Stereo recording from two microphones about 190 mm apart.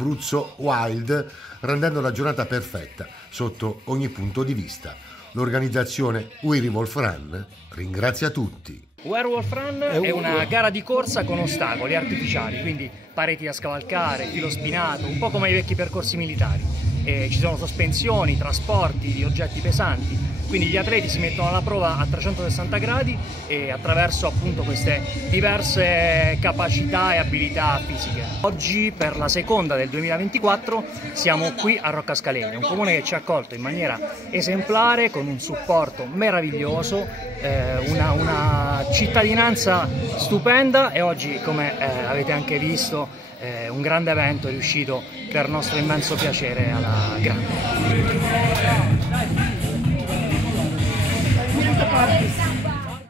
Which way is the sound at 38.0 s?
15° right (ahead or behind).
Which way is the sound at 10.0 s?
15° right (ahead or behind).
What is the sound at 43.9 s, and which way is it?
A man's voice, 15° right (ahead or behind).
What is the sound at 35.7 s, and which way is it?
A man's voice, 15° right (ahead or behind).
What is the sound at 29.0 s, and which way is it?
A man's voice, 10° right (ahead or behind).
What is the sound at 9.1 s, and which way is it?
Speech, 5° right (ahead or behind).